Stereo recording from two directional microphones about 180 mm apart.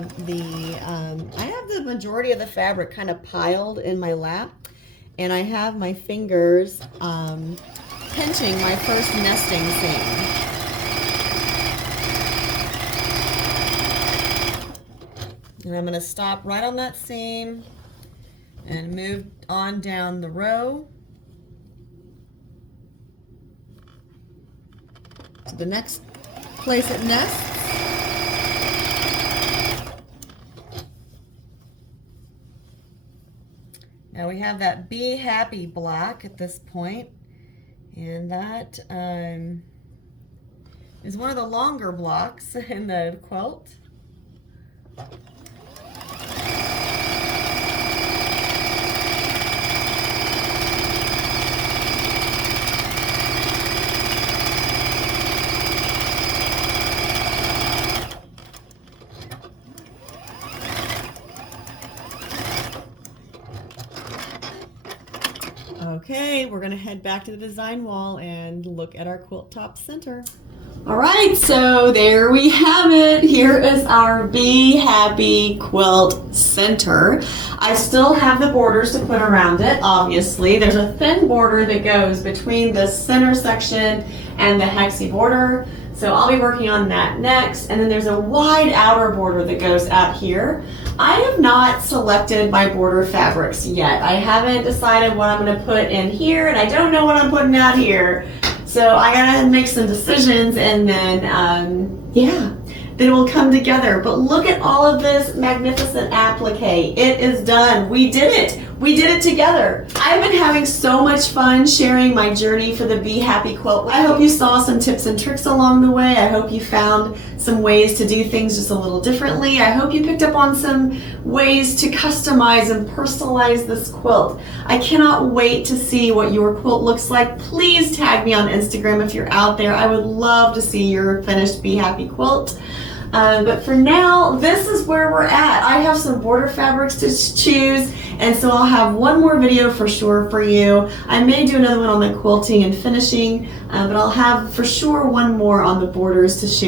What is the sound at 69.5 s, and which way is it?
Speech, 50° left (ahead or behind).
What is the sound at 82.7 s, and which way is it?
Speech, 20° right (ahead or behind).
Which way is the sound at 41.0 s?
65° left (ahead or behind).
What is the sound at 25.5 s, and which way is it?
Speech, 45° left (ahead or behind).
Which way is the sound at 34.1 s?
70° left (ahead or behind).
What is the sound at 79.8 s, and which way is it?
A woman's voice, centre (ahead or behind).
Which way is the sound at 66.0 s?
50° left (ahead or behind).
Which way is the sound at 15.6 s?
60° left (ahead or behind).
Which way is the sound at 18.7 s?
70° left (ahead or behind).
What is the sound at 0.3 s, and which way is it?
Speech, 45° left (ahead or behind).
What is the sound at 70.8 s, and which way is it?
Speech, 25° right (ahead or behind).